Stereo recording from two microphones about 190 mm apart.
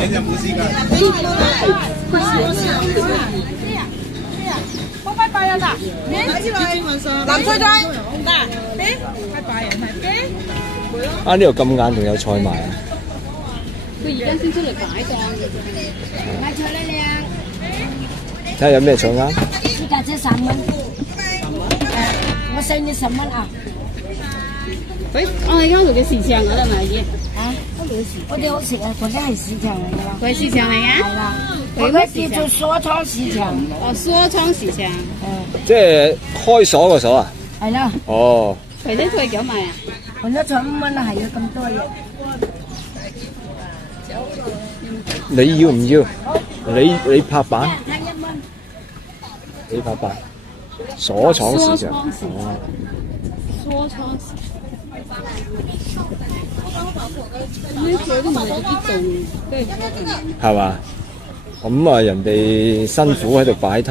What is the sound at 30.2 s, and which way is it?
Speech, 50° left (ahead or behind).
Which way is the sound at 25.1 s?
60° left (ahead or behind).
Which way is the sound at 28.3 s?
25° left (ahead or behind).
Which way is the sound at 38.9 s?
30° left (ahead or behind).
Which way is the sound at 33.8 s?
40° left (ahead or behind).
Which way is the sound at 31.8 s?
10° left (ahead or behind).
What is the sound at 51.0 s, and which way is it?
Speech, 5° right (ahead or behind).